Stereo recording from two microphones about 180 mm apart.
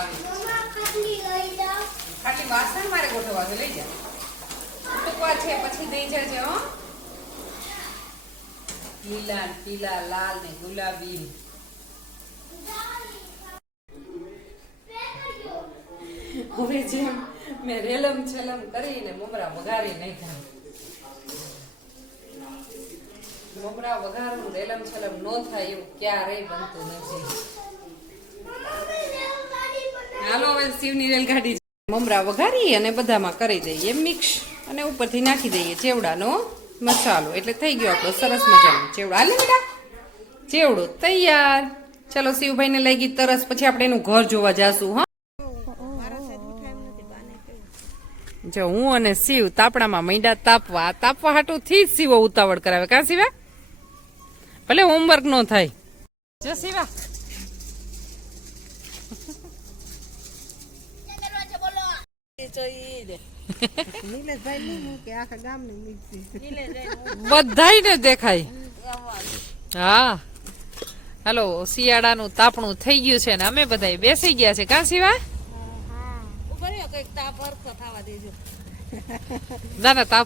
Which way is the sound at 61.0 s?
60° left (ahead or behind).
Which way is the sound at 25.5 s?
25° left (ahead or behind).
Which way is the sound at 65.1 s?
55° left (ahead or behind).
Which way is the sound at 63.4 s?
5° left (ahead or behind).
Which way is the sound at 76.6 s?
50° left (ahead or behind).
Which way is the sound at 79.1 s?
45° left (ahead or behind).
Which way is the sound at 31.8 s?
10° left (ahead or behind).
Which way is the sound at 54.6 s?
5° right (ahead or behind).